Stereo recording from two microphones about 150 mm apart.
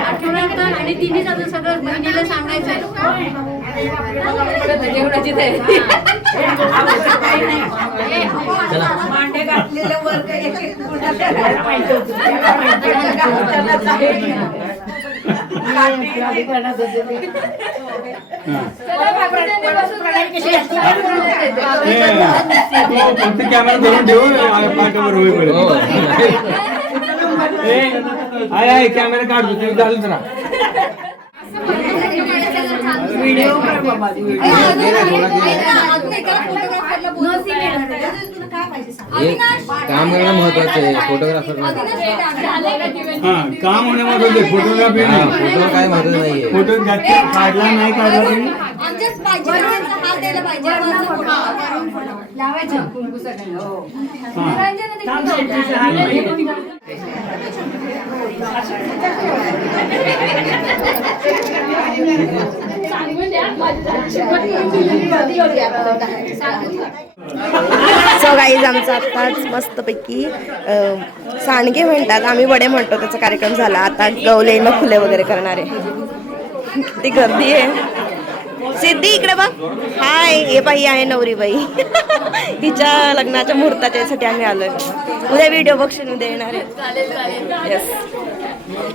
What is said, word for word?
आठवड्यात आणि तिन्ही जातो सगळं बहिणीला सांगायचं जेवणाची तयारी मांडे घातलेलं वर्ग एक एक माहिती होतं कॅमेरा धरून ठेवू पाठावर होईपर्यंत आय आय कॅमेरा काढतो तुम्ही चालूच राहा व्हिडिओ काम करणं महत्वाचं आहे फोटोग्राफर काम होणं महत्वाचं आहे फोटोग्राफी फोटो काय महत्वाचं नाहीये फोटो काढला नाही काढला सो गाईज आमचा आत्ताच मस्तपैकी सांडगे म्हणतात आम्ही वडे म्हणतो त्याचा कार्यक्रम झाला आता गवले मग फुले वगैरे करणार आहे ती गर्दी आहे सिद्धी इकडे बघ हाय हे बाई आहे नवरीबाई तिच्या लग्नाच्या मुहूर्ताच्या साठी आम्ही आलोय उद्या व्हिडिओ बघशील उद्या येणार आहे येस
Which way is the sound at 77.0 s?
10° left (ahead or behind).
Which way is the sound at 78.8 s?
5° left (ahead or behind).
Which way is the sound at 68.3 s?
20° left (ahead or behind).